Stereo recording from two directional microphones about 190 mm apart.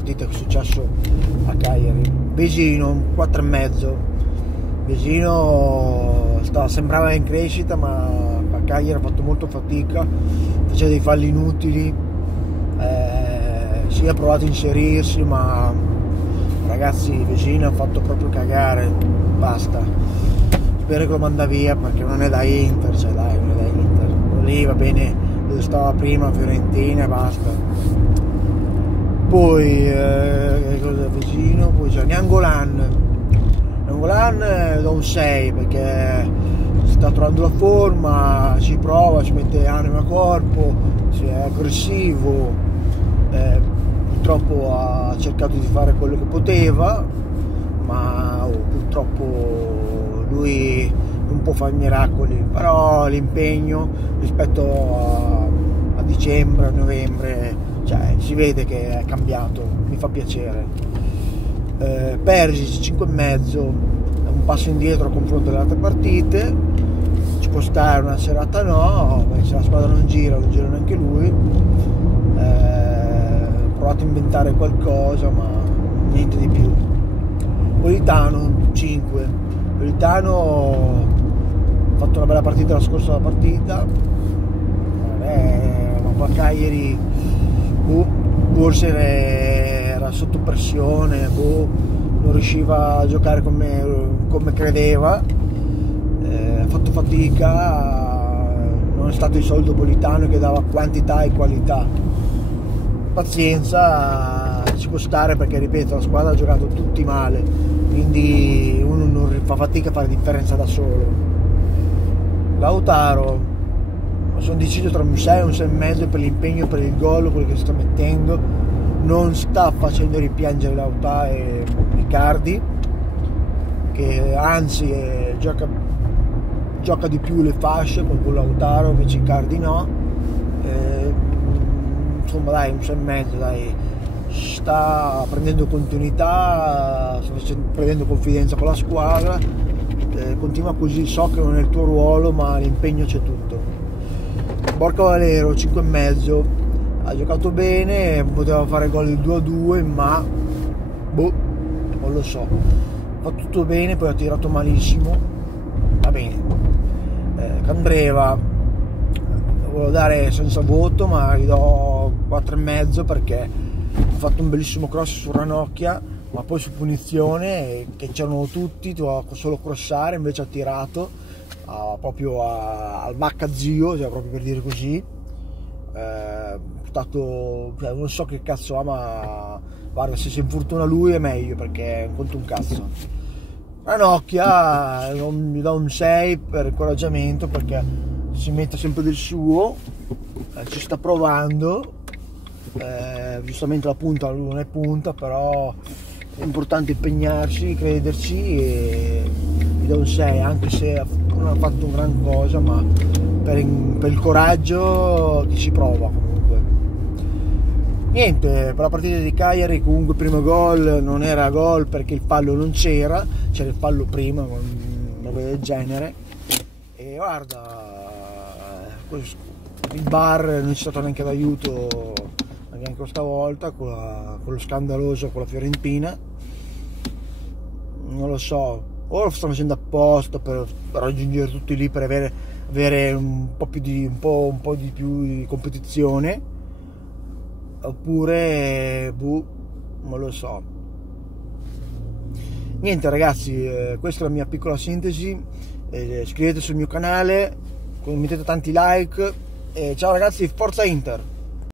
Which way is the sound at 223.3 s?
40° right (ahead or behind).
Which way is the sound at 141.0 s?
25° right (ahead or behind).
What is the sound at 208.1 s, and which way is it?
Speech, 25° right (ahead or behind).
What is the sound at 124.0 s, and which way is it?
Speech, 25° right (ahead or behind).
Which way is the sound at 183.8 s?
25° right (ahead or behind).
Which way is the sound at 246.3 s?
20° right (ahead or behind).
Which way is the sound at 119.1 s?
20° right (ahead or behind).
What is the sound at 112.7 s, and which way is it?
Speech, 25° right (ahead or behind).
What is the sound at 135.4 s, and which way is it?
Speech, 25° right (ahead or behind).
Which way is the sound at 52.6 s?
20° right (ahead or behind).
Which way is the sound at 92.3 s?
25° right (ahead or behind).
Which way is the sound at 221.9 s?
30° left (ahead or behind).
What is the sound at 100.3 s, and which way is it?
Speech, 20° right (ahead or behind).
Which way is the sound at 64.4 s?
20° right (ahead or behind).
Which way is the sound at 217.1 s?
20° right (ahead or behind).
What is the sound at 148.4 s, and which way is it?
A man's voice, 25° right (ahead or behind).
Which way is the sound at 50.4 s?
25° right (ahead or behind).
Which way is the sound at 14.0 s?
25° right (ahead or behind).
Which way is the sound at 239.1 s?
45° right (ahead or behind).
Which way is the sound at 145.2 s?
20° right (ahead or behind).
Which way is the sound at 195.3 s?
30° right (ahead or behind).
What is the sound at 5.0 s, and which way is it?
Speech, 25° right (ahead or behind).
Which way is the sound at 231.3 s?
40° right (ahead or behind).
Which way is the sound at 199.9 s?
25° right (ahead or behind).